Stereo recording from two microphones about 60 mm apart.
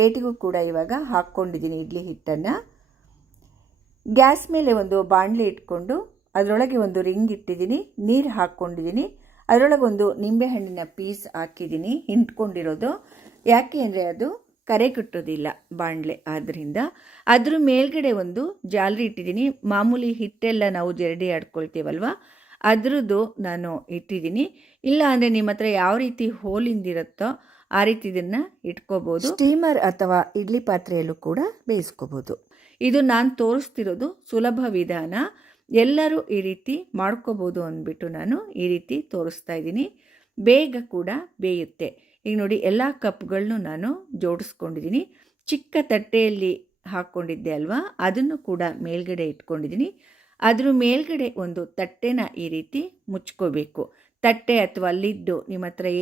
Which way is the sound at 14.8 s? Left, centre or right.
Right.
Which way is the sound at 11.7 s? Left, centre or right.
Right.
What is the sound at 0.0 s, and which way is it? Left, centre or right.
A woman's voice, right.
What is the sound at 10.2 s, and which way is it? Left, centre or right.
A woman's voice, right.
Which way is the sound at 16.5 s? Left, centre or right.
Right.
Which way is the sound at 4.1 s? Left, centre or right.
Right.